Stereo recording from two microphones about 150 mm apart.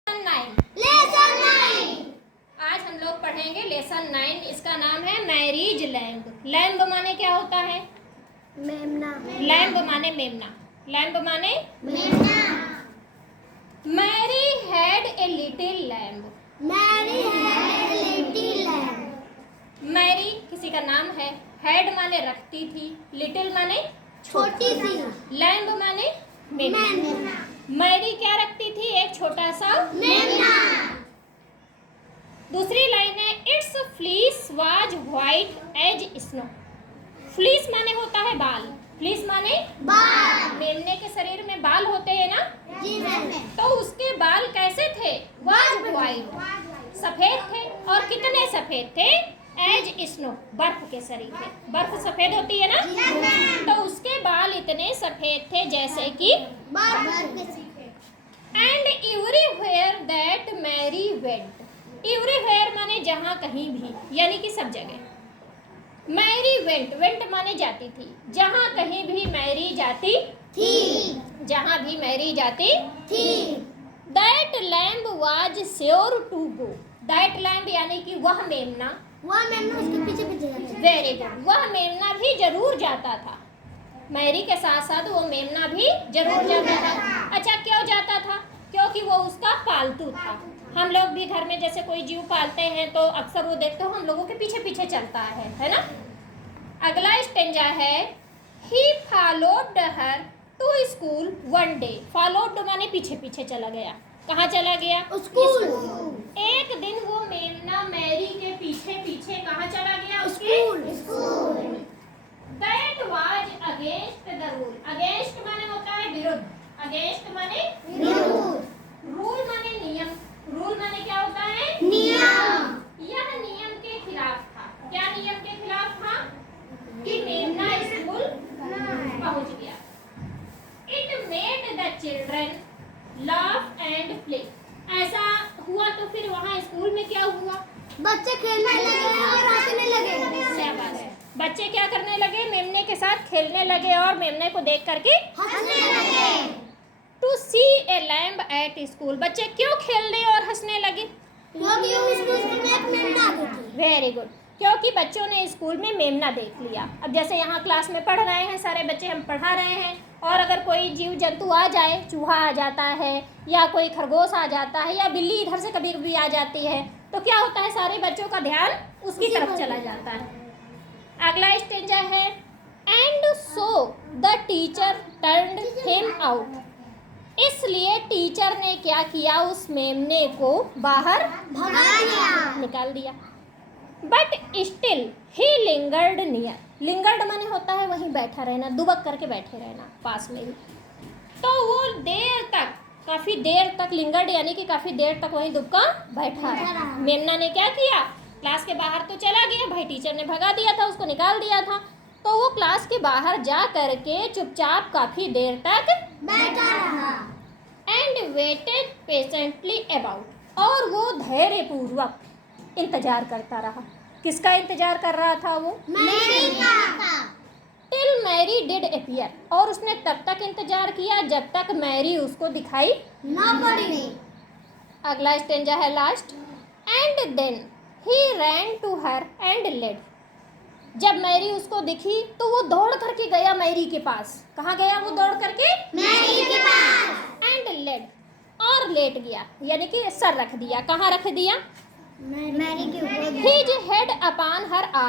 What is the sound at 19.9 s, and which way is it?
A woman's voice, 70° left (ahead or behind).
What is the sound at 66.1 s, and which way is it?
A woman's voice, 55° left (ahead or behind).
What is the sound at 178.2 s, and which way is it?
A child's voice, 25° left (ahead or behind).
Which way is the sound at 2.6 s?
80° left.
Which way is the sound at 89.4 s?
50° left (ahead or behind).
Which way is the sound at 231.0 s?
30° left (ahead or behind).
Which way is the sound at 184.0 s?
10° left (ahead or behind).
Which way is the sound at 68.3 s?
55° left (ahead or behind).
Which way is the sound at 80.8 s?
60° left (ahead or behind).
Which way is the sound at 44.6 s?
65° left (ahead or behind).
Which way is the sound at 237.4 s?
20° left (ahead or behind).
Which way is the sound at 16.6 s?
30° right (ahead or behind).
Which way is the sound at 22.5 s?
70° left (ahead or behind).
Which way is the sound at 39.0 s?
55° left (ahead or behind).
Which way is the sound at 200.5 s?
30° left (ahead or behind).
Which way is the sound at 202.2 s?
30° left (ahead or behind).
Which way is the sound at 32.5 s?
55° left (ahead or behind).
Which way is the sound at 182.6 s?
30° left (ahead or behind).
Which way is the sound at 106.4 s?
40° left (ahead or behind).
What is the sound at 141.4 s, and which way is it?
A woman's voice, 40° left (ahead or behind).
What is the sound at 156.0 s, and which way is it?
A woman's voice, 15° left (ahead or behind).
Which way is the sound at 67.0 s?
50° left (ahead or behind).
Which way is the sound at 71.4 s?
55° left (ahead or behind).